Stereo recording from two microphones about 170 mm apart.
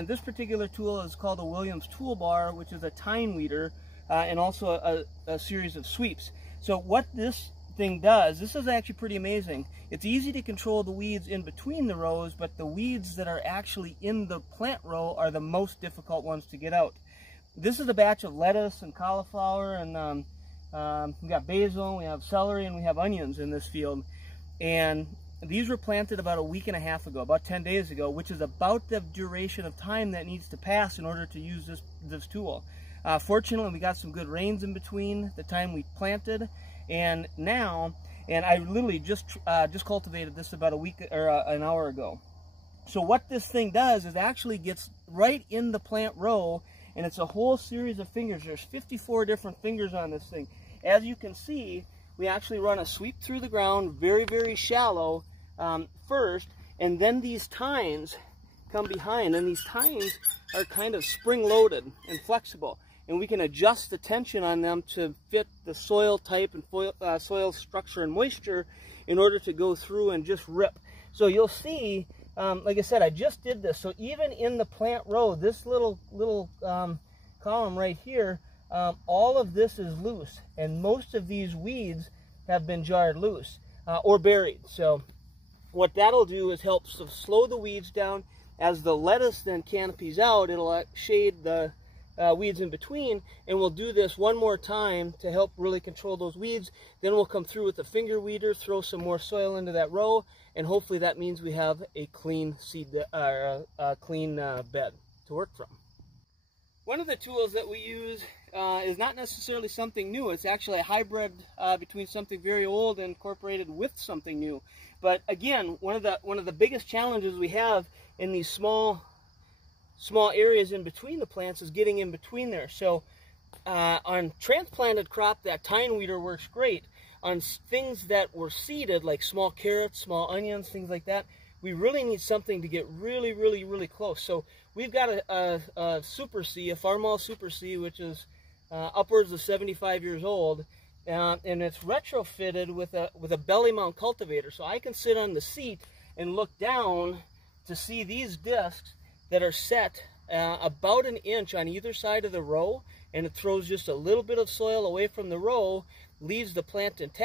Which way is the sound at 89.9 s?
25° right (ahead or behind).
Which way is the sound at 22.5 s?
10° right (ahead or behind).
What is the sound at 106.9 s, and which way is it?
Speech, 30° right (ahead or behind).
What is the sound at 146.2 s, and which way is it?
Speech, 10° right (ahead or behind).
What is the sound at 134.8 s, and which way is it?
Speech, 30° right (ahead or behind).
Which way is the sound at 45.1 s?
20° right (ahead or behind).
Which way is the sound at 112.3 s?
30° right (ahead or behind).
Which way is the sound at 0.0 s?
15° right (ahead or behind).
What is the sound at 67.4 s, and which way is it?
Speech, 25° right (ahead or behind).